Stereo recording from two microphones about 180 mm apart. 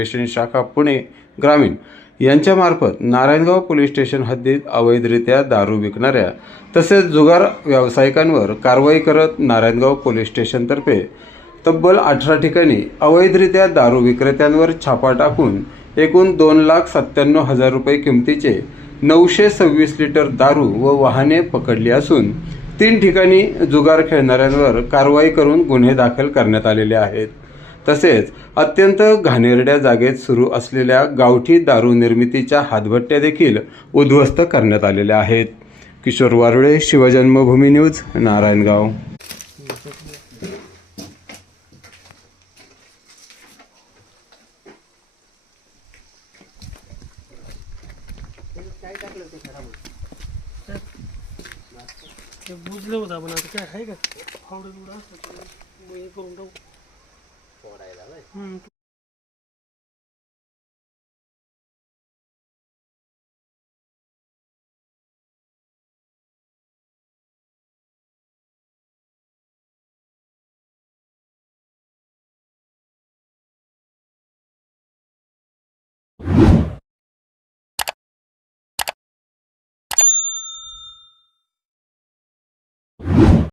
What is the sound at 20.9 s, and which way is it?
Speech, 10° left (ahead or behind).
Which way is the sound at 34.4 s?
25° left (ahead or behind).